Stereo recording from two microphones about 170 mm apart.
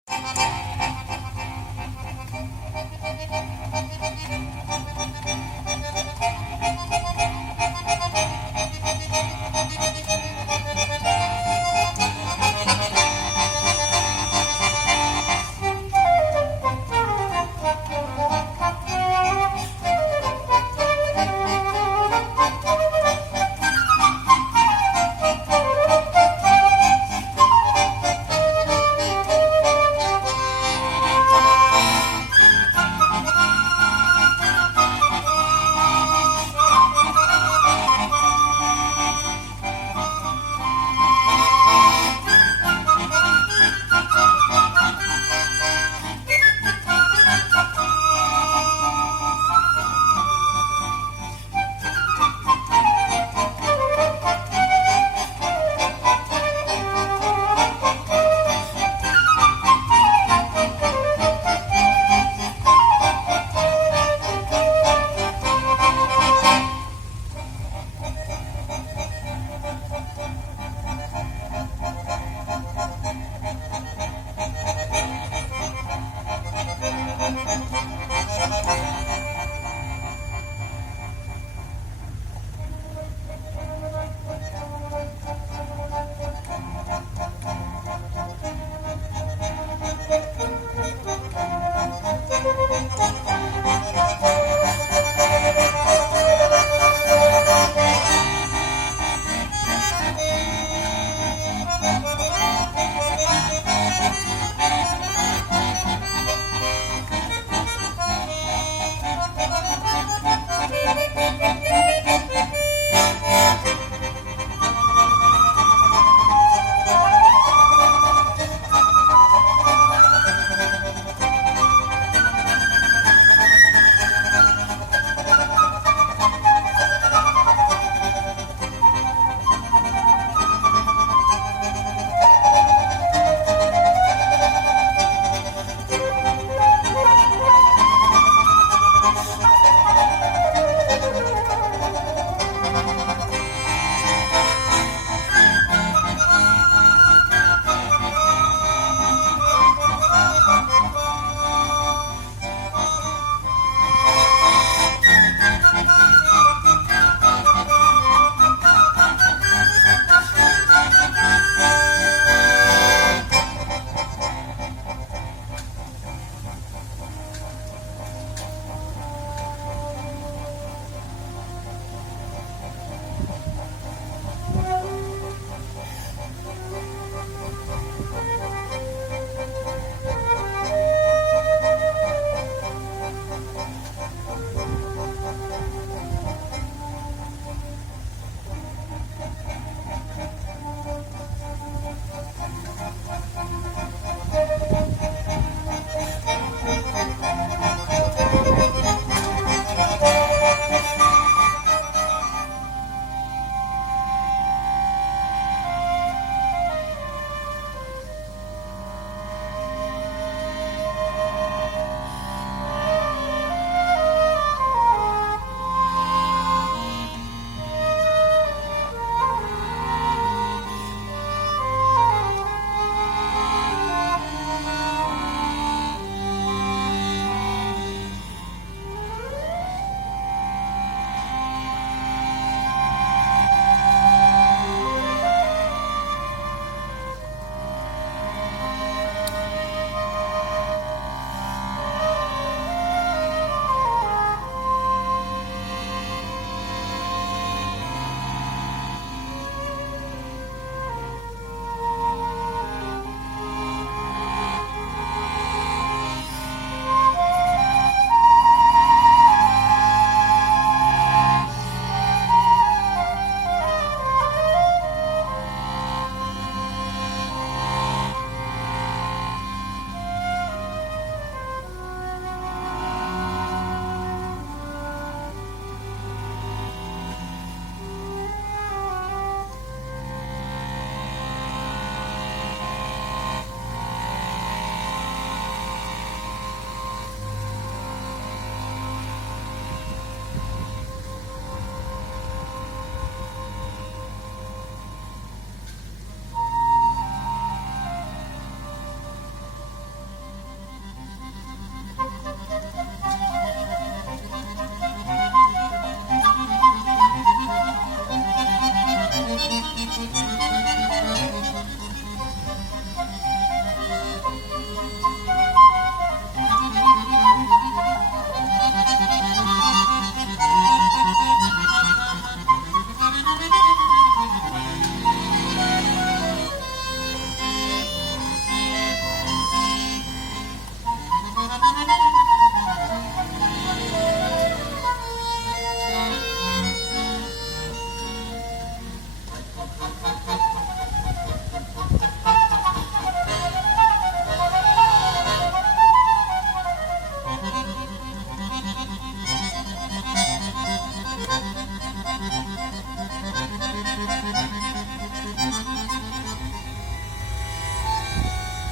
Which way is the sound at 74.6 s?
35° left (ahead or behind).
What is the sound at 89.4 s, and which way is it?
Music, 35° left (ahead or behind).